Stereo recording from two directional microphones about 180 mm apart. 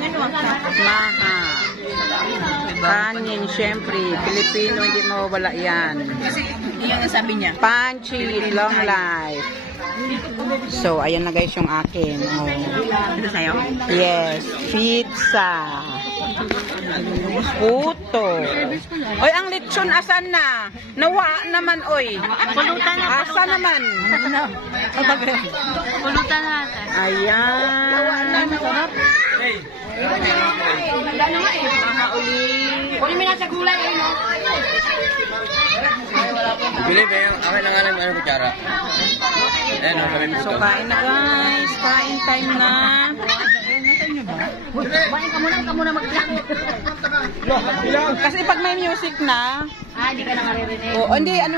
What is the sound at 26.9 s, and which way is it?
Speech, 20° left (ahead or behind).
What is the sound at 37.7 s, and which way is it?
Speech, 90° right.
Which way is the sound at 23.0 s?
10° left (ahead or behind).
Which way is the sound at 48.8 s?
5° right (ahead or behind).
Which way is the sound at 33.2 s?
35° right (ahead or behind).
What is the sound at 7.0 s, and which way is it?
A woman's voice, 70° right (ahead or behind).